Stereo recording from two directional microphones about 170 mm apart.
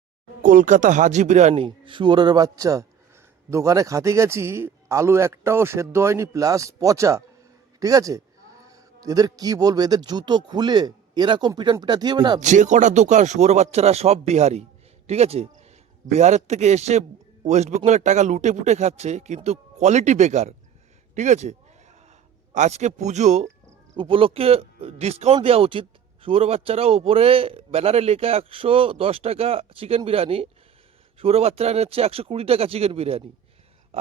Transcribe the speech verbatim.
কলকাতা হাজি বিরিয়ানি, শুয়োরের বাচ্চা। দোকানে খাতে গেছি, আলু একটাও সেদ্ধ হয়নি, প্লাস পচা। ঠিক আছে, এদের কি বলবো, এদের জুতো খুলে এরকম পিটান পিটাতে হবে না। যে কটা দোকান শুয়োর বাচ্চারা সব বিহারি। ঠিক আছে, বিহারের থেকে এসে ওয়েস্ট বেঙ্গলের টাকা লুটে ফুটে খাচ্ছে, কিন্তু কোয়ালিটি বেকার। ঠিক আছে, আজকে পুজো উপলক্ষে ডিসকাউন্ট দেওয়া উচিত। শুয়োর বাচ্চারা ওপরে ব্যানারে লেখা একশো দশ টাকা চিকেন বিরিয়ানি, শুয়োর বাচ্চারা নিচ্ছে একশো কুড়ি টাকা চিকেন বিরিয়ানি।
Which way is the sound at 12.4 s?
45° right (ahead or behind).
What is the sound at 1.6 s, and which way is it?
A man's voice, 30° right (ahead or behind).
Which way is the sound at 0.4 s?
50° right (ahead or behind).